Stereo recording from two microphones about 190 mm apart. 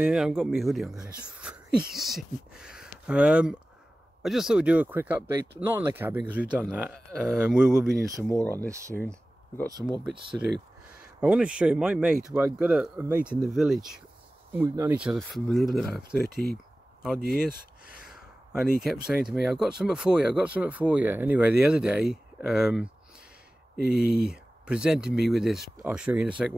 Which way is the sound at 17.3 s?
50° left (ahead or behind).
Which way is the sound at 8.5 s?
15° right (ahead or behind).